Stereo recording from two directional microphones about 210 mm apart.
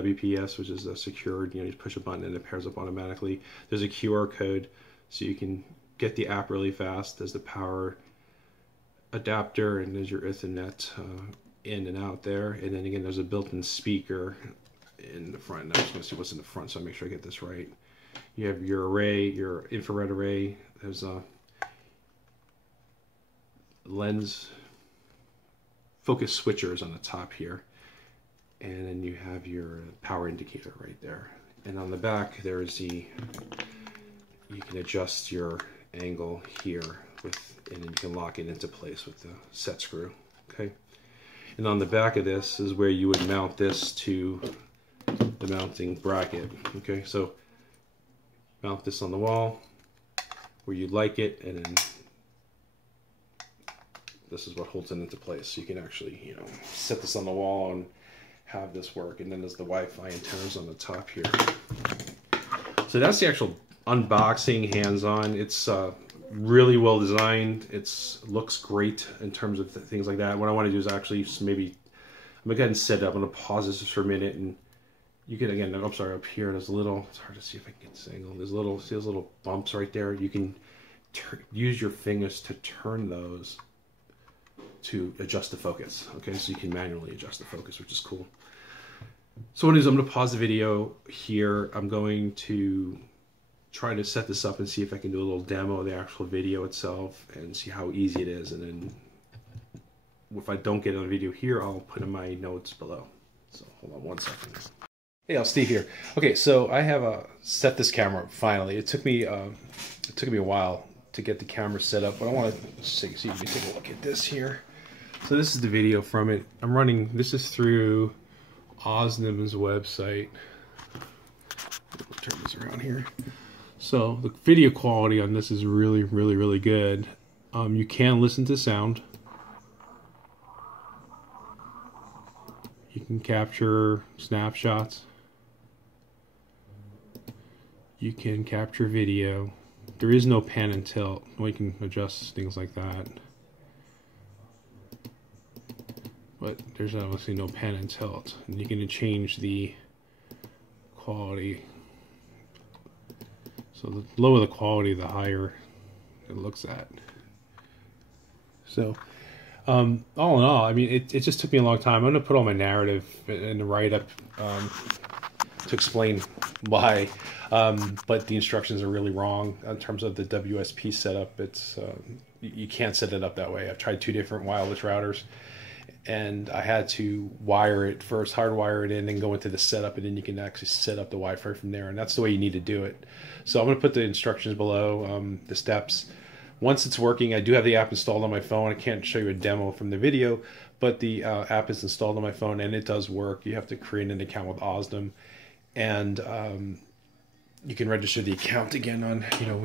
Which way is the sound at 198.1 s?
30° right (ahead or behind).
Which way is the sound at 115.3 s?
50° right (ahead or behind).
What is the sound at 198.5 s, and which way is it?
Speech, 50° right (ahead or behind).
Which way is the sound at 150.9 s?
30° right (ahead or behind).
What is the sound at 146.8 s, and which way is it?
Speech, 25° right (ahead or behind).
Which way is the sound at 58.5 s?
5° right (ahead or behind).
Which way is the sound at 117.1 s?
20° left (ahead or behind).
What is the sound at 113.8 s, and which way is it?
Speech, 35° right (ahead or behind).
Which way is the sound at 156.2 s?
30° right (ahead or behind).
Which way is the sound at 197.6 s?
5° right (ahead or behind).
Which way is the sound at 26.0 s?
Centre (ahead or behind).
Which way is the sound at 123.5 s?
30° right (ahead or behind).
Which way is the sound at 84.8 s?
15° right (ahead or behind).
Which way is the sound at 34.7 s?
10° left (ahead or behind).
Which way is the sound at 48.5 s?
5° left (ahead or behind).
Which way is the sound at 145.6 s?
45° right (ahead or behind).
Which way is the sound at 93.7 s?
Centre (ahead or behind).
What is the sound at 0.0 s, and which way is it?
Speech, 5° right (ahead or behind).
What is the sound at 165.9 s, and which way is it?
Speech, 15° right (ahead or behind).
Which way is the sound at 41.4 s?
Centre (ahead or behind).